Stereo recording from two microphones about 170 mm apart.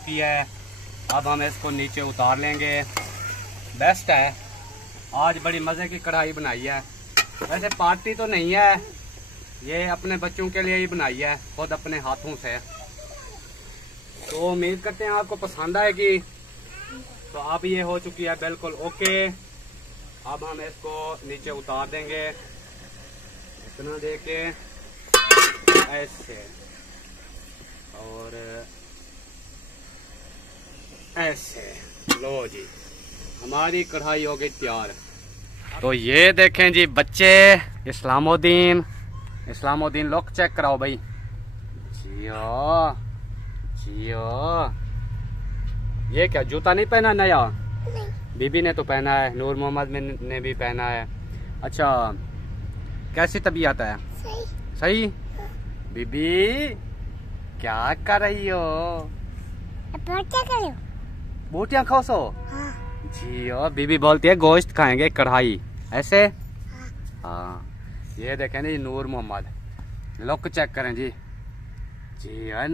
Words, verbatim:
किया है। अब हम इसको नीचे उतार लेंगे। बेस्ट है, आज बड़ी मज़े की कढ़ाई बनाई है। वैसे पार्टी तो नहीं है, ये अपने बच्चों के लिए ही बनाई है, खुद अपने हाथों से। तो उम्मीद करते हैं आपको पसंद आएगी। तो अब ये हो चुकी है बिल्कुल ओके। अब हम इसको नीचे उतार देंगे इतना देके ऐसे और ऐसे। लो जी, हमारी कढ़ाई हो गई तैयार। तो ये देखें जी बच्चे, इस्लामुद्दीन इस्लामुद्दीन लुक चेक कराओ भाई। जियो जियो, ये क्या जूता नहीं पहना नया? नहीं। बीबी ने तो पहना है, नूर मोहम्मद ने भी पहना है। अच्छा, कैसी तबीयत है? सही। सही? बीबी क्या कर रही हो? क्या कर रही हो? बूटियाँ खाओ सो। हाँ। जियो, बीबी बोलती है गोश्त खाएंगे कढ़ाई ऐसे। हाँ, हाँ। ये देखें जी नूर मोहम्मद, लुक चेक करें जी। जी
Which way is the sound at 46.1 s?
25° left (ahead or behind).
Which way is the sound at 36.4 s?
Centre (ahead or behind).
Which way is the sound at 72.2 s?
20° left (ahead or behind).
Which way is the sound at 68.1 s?
15° left (ahead or behind).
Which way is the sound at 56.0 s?
15° left (ahead or behind).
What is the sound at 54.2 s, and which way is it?
Child singing, 15° left (ahead or behind).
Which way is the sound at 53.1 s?
5° left (ahead or behind).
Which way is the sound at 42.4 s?
25° left (ahead or behind).